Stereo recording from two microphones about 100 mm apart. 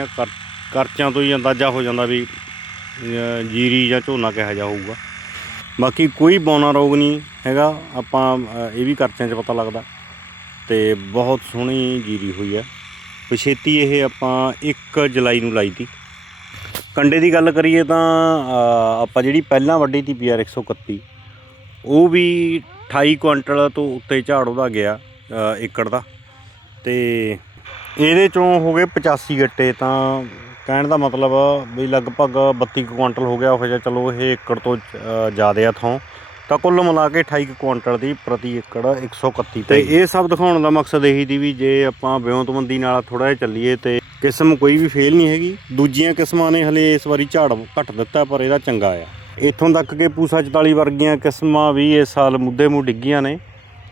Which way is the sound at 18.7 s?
5° right (ahead or behind).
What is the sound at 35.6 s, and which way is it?
Speech, 5° right (ahead or behind).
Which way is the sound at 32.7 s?
20° left (ahead or behind).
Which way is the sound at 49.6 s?
40° right (ahead or behind).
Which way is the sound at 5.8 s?
25° right (ahead or behind).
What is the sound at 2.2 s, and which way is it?
Vehicle, 50° left (ahead or behind).